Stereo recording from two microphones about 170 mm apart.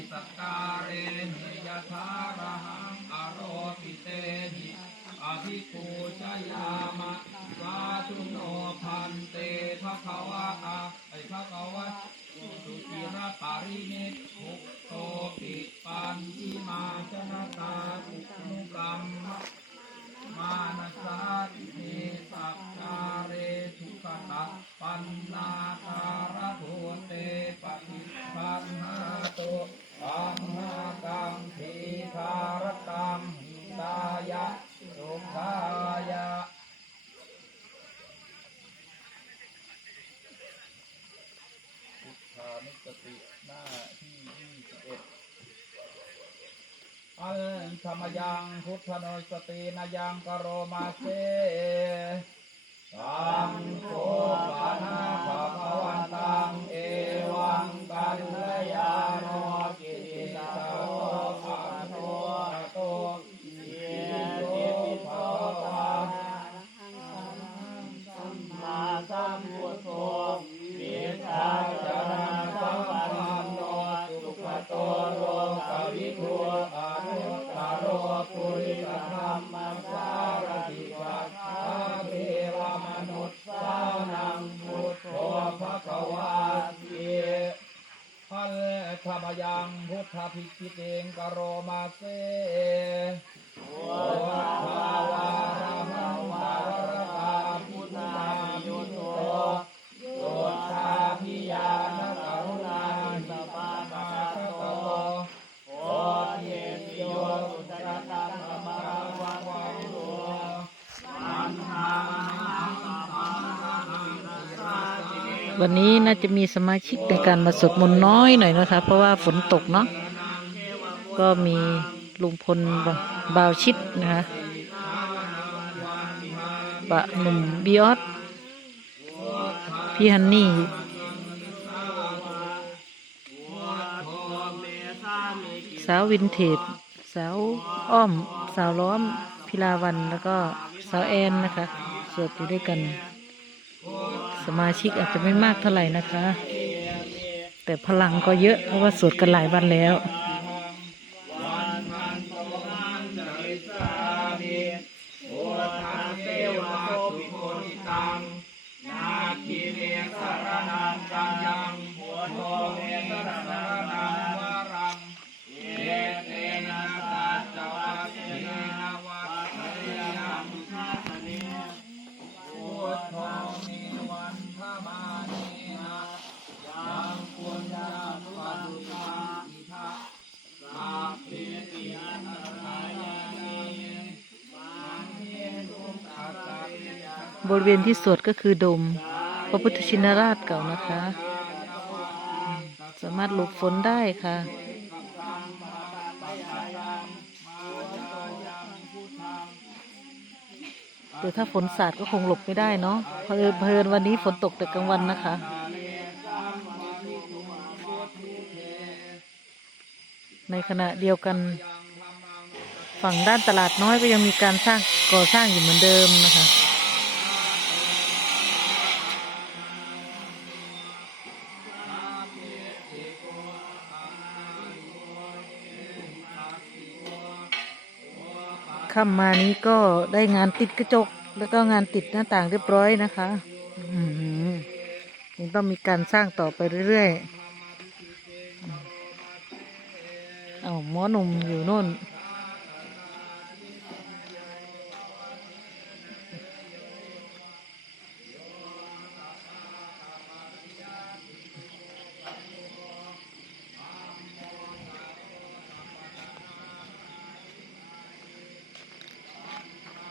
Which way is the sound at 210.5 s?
10° left (ahead or behind).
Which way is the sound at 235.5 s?
10° left (ahead or behind).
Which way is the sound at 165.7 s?
5° right (ahead or behind).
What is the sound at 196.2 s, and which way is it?
Music, 20° left (ahead or behind).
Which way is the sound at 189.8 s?
10° right (ahead or behind).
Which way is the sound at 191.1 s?
15° left (ahead or behind).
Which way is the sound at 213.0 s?
10° left (ahead or behind).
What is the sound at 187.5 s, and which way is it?
Speech, 10° right (ahead or behind).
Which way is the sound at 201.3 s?
10° right (ahead or behind).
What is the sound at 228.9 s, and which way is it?
Speech, 15° left (ahead or behind).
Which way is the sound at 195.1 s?
15° left (ahead or behind).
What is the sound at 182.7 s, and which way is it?
Mantra, 30° left (ahead or behind).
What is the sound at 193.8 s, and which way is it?
Speech, 5° right (ahead or behind).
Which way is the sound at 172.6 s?
5° left (ahead or behind).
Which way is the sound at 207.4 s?
30° right (ahead or behind).